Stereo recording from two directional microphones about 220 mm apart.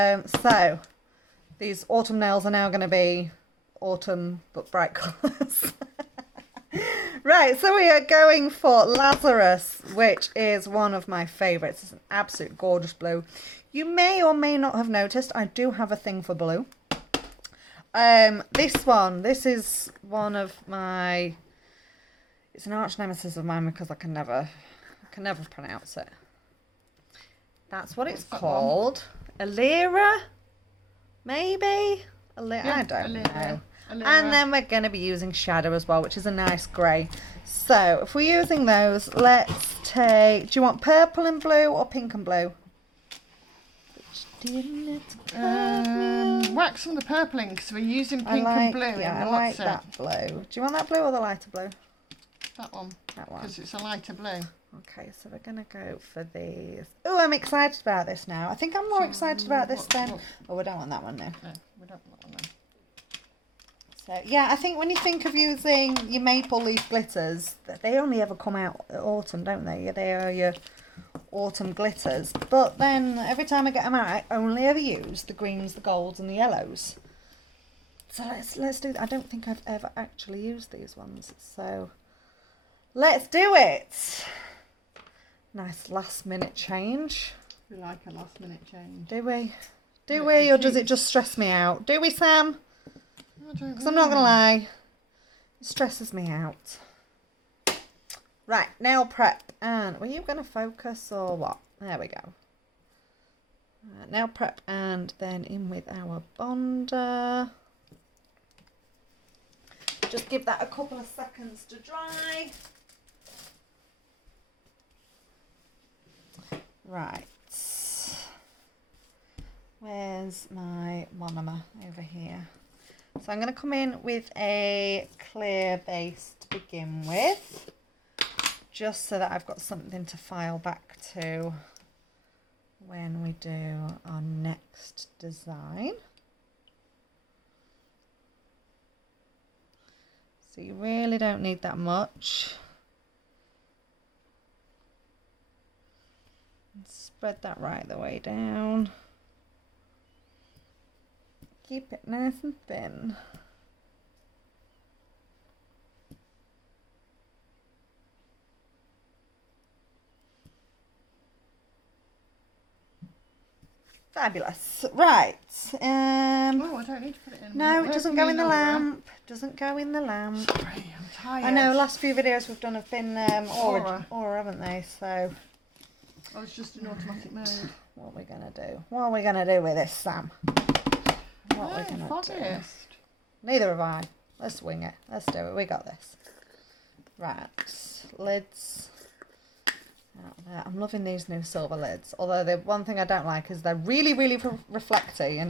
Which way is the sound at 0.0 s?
10° right (ahead or behind).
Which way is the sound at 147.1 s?
25° right (ahead or behind).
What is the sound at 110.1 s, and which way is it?
Speech, 15° right (ahead or behind).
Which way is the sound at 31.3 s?
Centre (ahead or behind).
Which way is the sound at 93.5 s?
Centre (ahead or behind).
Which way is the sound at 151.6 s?
15° right (ahead or behind).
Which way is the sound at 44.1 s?
10° right (ahead or behind).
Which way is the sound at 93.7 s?
20° right (ahead or behind).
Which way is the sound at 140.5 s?
20° right (ahead or behind).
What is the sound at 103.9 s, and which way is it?
Speech, 20° right (ahead or behind).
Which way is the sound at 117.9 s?
10° right (ahead or behind).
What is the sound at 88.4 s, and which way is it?
Speech, 15° right (ahead or behind).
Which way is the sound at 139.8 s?
20° right (ahead or behind).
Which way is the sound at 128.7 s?
Centre (ahead or behind).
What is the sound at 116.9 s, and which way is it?
Speech, 10° right (ahead or behind).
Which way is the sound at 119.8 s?
5° right (ahead or behind).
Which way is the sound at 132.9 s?
10° right (ahead or behind).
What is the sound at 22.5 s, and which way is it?
Speech, 5° right (ahead or behind).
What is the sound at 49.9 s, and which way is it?
Speech, 15° right (ahead or behind).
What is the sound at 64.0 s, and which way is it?
Speech, 20° right (ahead or behind).